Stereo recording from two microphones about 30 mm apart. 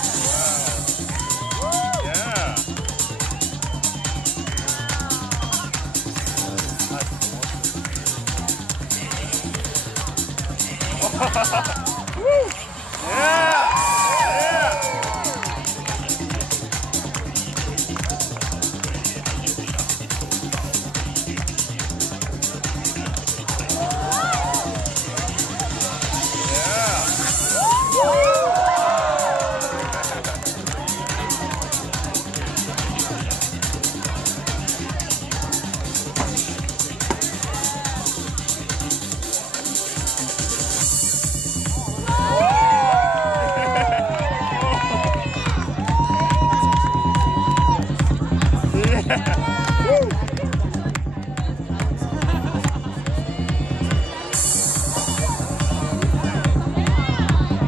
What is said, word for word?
Wow. Yeah. Woo. Yeah.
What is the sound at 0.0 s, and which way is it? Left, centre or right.
Music, left.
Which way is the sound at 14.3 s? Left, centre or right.
Left.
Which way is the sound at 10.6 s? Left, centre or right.
Left.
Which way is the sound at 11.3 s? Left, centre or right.
Left.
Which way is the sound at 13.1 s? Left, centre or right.
Left.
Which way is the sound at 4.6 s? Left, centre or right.
Left.